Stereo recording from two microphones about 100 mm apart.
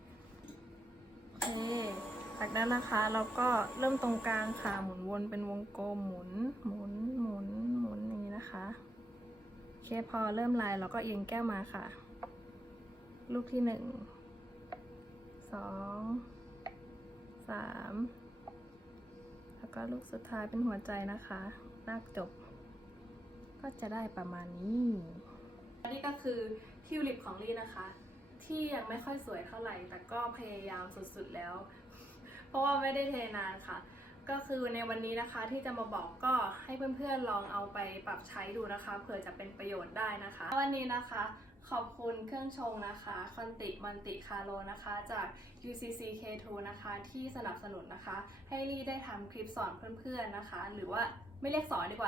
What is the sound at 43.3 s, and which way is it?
A woman's voice, 40° right (ahead or behind).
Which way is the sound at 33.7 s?
10° right (ahead or behind).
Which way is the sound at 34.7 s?
25° right (ahead or behind).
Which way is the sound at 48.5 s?
40° right (ahead or behind).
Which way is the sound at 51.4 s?
35° right (ahead or behind).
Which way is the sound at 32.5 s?
25° right (ahead or behind).